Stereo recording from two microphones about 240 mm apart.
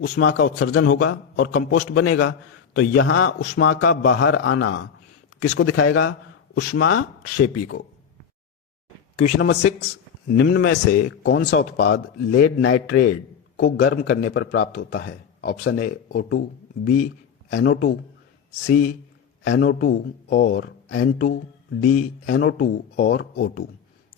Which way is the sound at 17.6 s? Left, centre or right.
Left.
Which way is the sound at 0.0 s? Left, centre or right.
Left.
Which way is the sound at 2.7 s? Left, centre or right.
Left.